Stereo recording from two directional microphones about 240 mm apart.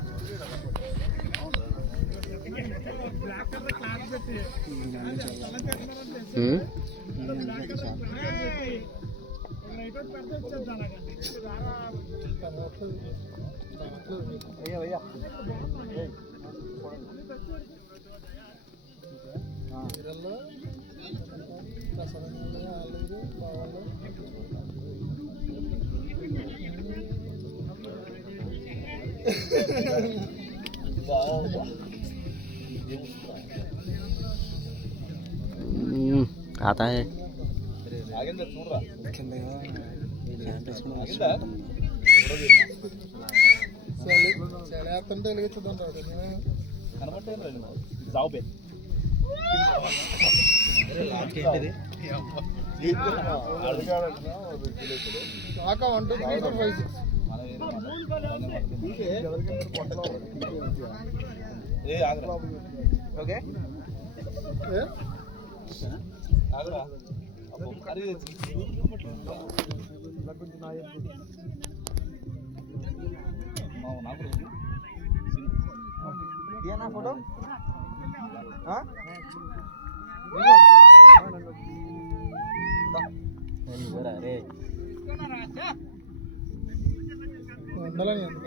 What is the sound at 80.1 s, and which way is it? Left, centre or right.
Cat, left.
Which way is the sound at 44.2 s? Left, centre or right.
Right.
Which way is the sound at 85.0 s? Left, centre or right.
Left.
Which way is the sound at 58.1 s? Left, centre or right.
Left.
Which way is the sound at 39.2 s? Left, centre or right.
Right.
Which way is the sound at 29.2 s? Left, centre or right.
Right.